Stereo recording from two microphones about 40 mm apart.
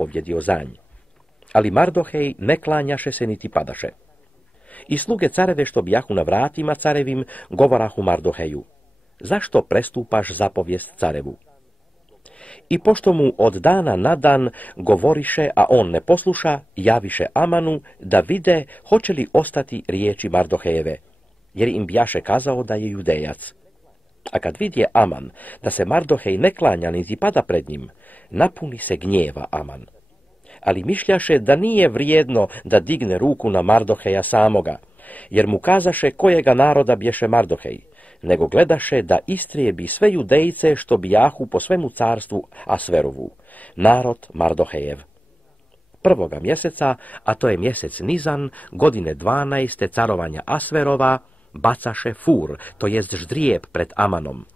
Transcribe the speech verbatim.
povjedio za nj. Ali Mardohej ne klanjaše se niti padaše. I sluge careve što bjahu na vratima carevim, govorahu Mardoheju: zašto prestupaš zapovijest carevu? I pošto mu od dana na dan govoriše, a on ne posluša, javiše Amanu da vide hoće li ostati riječi Mardohejeve, jer im bjaše kazao da je Judejac. A kad vidje Aman da se Mardohej ne klanja niti pada pred njim, napuni se gnjeva Aman. Ali mišljaše da nije vrijedno da digne ruku na Mardoheja samoga, jer mu kazaše kojega naroda bješe Mardohej, nego gledaše da istrijebi sve Judejce što bijahu po svemu carstvu Asverovu, narod Mardohejev. Prvoga mjeseca, a to je mjesec Nizan, godine dvanaeste carovanja Asverova, bacaše fur, to jest ždrijeb pred Amanom,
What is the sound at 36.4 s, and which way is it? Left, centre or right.
Speech, left.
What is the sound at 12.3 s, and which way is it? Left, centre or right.
Speech, left.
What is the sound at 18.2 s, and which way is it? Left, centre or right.
Speech, left.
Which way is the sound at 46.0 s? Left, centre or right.
Left.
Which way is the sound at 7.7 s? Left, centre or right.
Left.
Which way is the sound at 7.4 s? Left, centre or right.
Left.